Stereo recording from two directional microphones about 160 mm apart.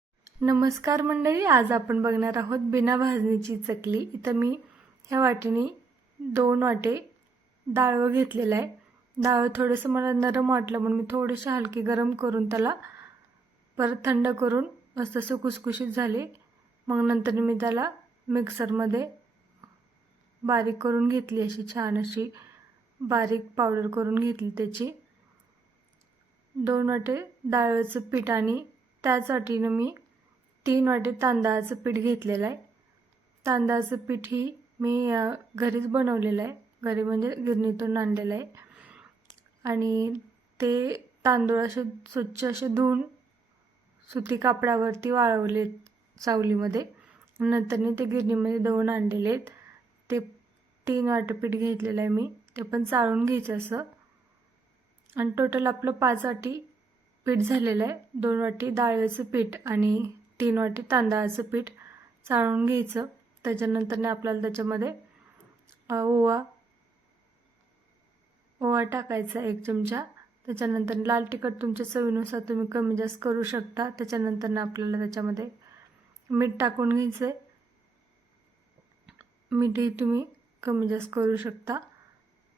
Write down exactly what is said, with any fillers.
नमस्कार मंडळी, आज आपण बघणार आहोत बिना भाजणीची चकली। इथं मी ह्या वाटीने दोन वाटे डाळ घेतलेला आहे। डाळ थोडंसं मला नरम वाटलं म्हणून मी थोडेसे हलके गरम करून त्याला परत थंड करून मस्त असं कुसकुशीत झाले। मग नंतर मी त्याला मिक्सरमध्ये बारीक करून घेतली, अशी छान अशी बारीक पावडर करून घेतली त्याची। दोन वाटे डाळीचं पीठ आणि त्याच वाटीने मी तीन वाटे तांदळाचं पीठ घेतलेलं आहे। तांदळाचं पीठ ही मी घरीच बनवलेलं आहे, घरी म्हणजे गिरणीतून आणलेलं आहे। आणि ते तांदूळ असे स्वच्छ असे धुवून सुती कापडावरती वाळवले सावलीमध्ये, नंतरने ते गिरणीमध्ये दळून आणलेले आहेत। ते तीन वाटे पीठ घेतलेलं आहे मी, ते पण चाळून घ्यायचं असं। आणि टोटल आपलं पाच वाटी पीठ झालेलं आहे। दोन वाटी डाळीचं पीठ आणि तीन वाटी तांदळाचं पीठ चाळून घ्यायचं। त्याच्यानंतरने आपल्याला त्याच्यामध्ये ओवा ओवा टाकायचा एक चमचा। त्याच्यानंतर लाल तिखट तुमच्या चवीनुसार तुम्ही कमी जास्त करू शकता। त्याच्यानंतर आपल्याला त्याच्यामध्ये मीठ टाकून घ्यायचं आहे। मीठही तुम्ही कमी जास्त करू शकता।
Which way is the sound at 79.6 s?
20° right (ahead or behind).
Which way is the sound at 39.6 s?
20° right (ahead or behind).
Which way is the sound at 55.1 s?
15° right (ahead or behind).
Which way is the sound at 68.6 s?
15° right (ahead or behind).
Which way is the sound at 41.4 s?
15° right (ahead or behind).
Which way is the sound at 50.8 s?
15° right (ahead or behind).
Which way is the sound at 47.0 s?
10° right (ahead or behind).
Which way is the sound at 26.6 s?
15° right (ahead or behind).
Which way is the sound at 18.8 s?
20° right (ahead or behind).